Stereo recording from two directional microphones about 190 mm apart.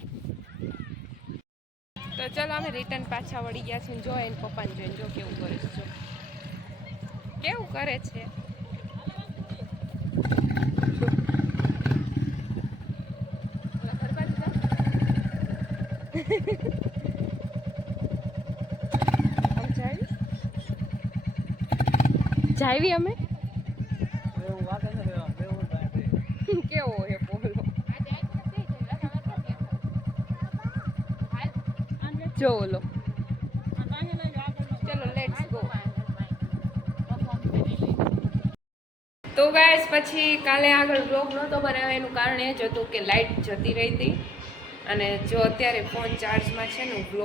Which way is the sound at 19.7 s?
15° right (ahead or behind).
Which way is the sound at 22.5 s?
10° left (ahead or behind).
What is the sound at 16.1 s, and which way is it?
Speech, 15° right (ahead or behind).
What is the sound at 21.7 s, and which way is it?
Vehicle, 35° left (ahead or behind).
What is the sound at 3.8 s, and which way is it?
Speech, 20° left (ahead or behind).